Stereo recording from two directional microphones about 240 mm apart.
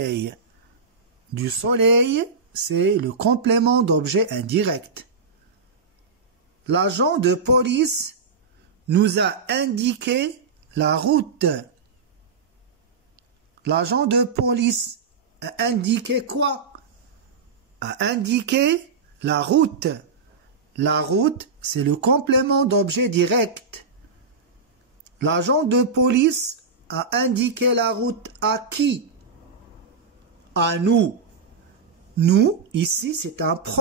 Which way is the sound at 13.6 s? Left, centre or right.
Right.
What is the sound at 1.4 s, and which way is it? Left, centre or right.
Speech, right.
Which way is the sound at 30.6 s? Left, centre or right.
Right.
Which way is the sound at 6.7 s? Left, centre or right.
Right.